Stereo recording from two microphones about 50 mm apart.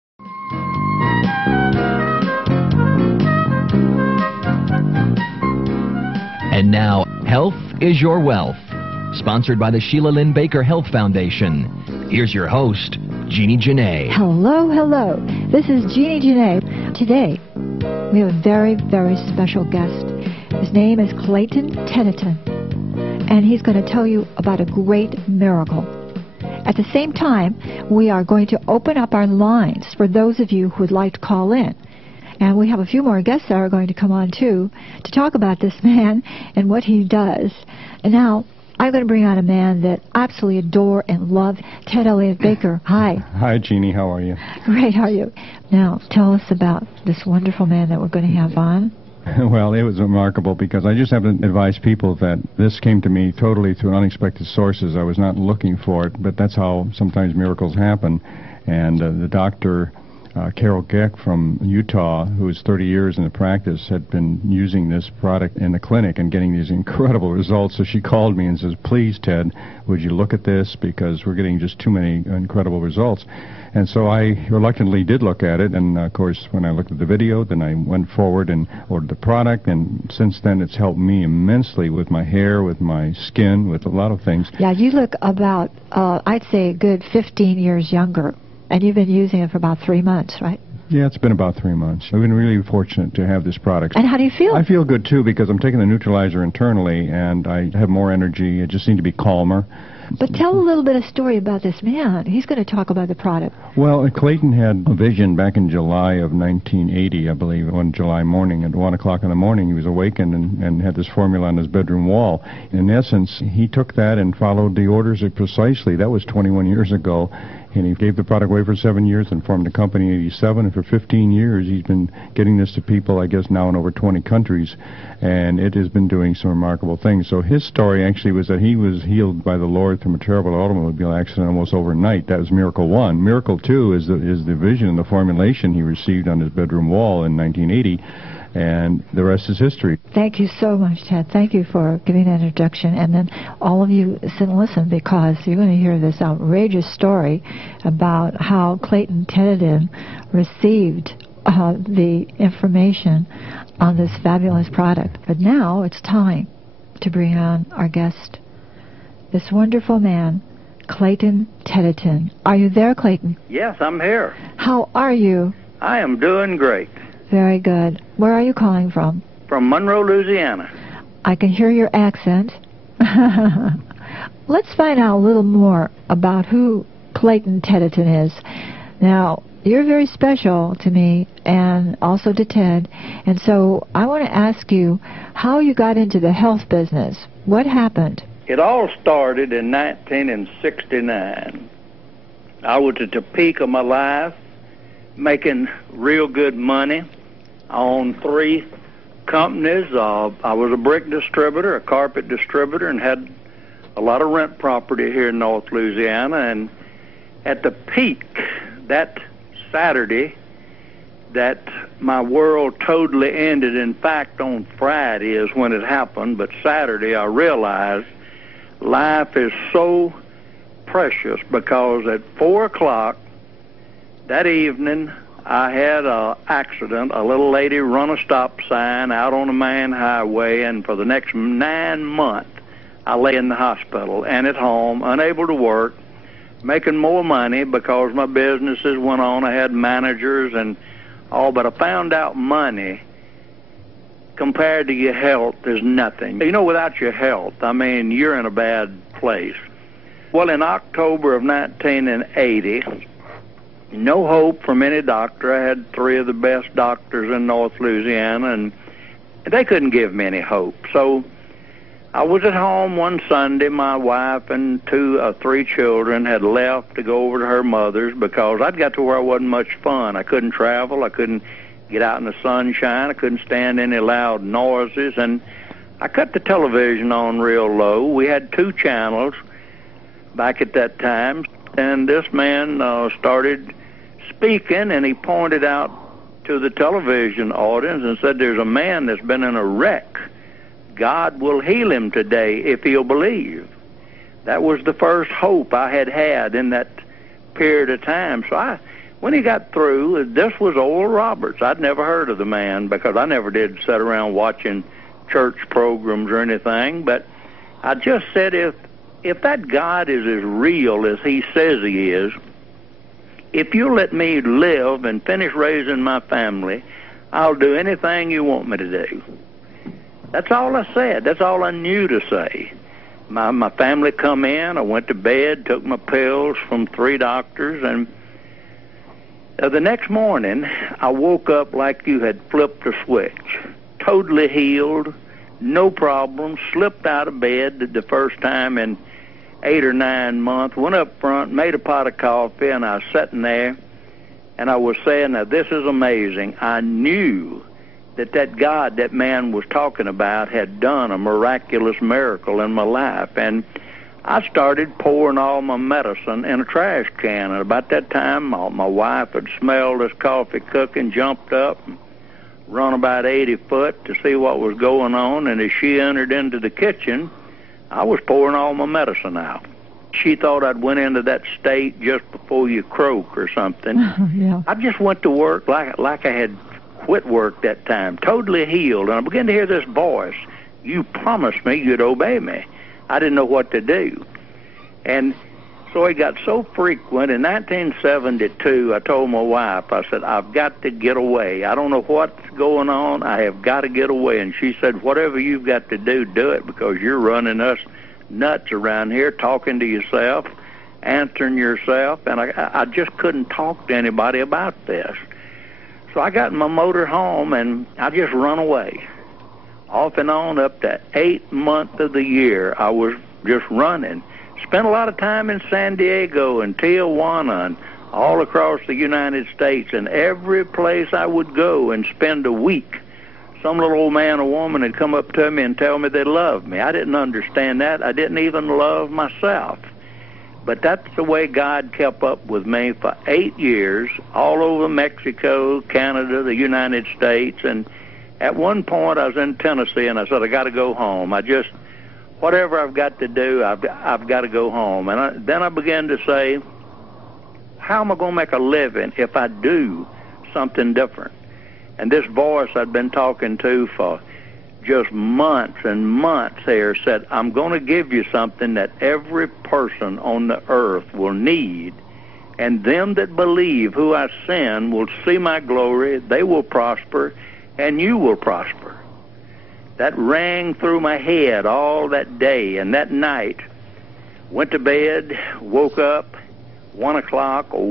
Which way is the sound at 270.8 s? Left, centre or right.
Right.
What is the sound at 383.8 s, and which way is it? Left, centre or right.
A man's voice, centre.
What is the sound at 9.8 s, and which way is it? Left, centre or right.
Speech, centre.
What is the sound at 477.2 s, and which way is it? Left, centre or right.
Speech, right.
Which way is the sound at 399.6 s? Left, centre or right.
Centre.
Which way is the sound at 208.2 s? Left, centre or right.
Centre.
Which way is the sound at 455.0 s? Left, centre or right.
Centre.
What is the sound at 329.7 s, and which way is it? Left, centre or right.
A man's voice, centre.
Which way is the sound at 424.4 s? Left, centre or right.
Right.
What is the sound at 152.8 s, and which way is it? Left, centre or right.
Speech, right.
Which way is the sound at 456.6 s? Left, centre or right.
Centre.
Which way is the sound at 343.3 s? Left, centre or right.
Centre.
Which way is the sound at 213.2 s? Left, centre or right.
Right.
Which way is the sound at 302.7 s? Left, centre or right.
Right.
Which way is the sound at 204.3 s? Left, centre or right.
Centre.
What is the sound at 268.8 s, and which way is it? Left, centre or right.
Speech, right.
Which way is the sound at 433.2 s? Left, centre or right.
Centre.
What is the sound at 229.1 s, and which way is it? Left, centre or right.
A man's voice, centre.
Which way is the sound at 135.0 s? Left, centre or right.
Centre.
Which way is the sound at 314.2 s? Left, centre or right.
Centre.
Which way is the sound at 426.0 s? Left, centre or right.
Centre.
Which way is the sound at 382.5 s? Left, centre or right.
Centre.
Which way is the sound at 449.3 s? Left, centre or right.
Right.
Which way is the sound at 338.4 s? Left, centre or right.
Centre.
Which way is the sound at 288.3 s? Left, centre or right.
Centre.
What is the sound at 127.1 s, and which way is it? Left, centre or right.
Speech, centre.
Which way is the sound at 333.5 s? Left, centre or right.
Right.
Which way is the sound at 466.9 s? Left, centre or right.
Centre.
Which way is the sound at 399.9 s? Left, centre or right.
Right.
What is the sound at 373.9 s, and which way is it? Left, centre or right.
Speech, right.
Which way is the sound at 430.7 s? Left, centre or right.
Centre.